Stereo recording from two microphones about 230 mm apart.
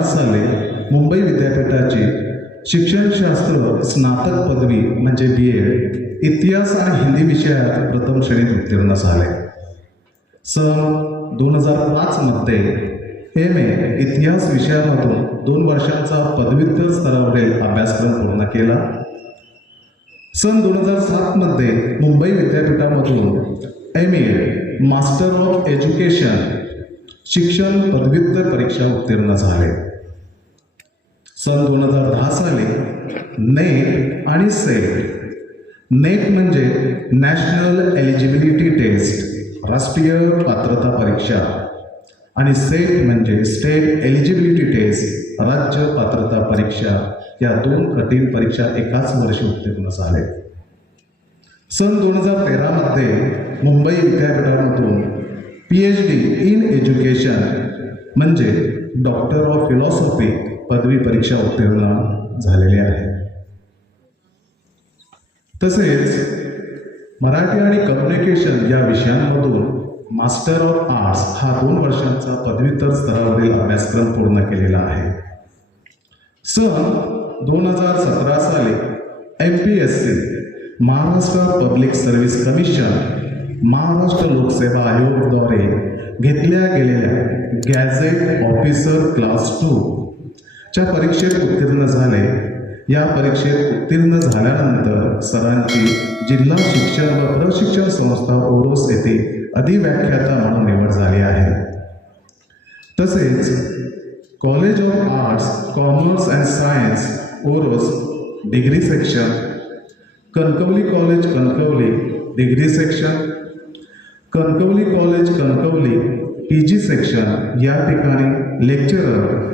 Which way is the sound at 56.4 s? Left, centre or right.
Right.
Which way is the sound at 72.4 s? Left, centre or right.
Right.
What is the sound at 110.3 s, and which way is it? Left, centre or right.
Speech, right.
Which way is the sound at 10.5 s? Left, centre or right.
Right.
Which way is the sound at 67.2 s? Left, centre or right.
Right.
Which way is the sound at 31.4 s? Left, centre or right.
Right.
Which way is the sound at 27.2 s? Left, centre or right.
Right.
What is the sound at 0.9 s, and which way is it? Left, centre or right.
A man's voice, right.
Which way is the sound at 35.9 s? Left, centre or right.
Right.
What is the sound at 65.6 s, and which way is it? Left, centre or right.
A man's voice, right.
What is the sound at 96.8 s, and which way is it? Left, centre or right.
Speech, right.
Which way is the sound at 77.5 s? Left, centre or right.
Right.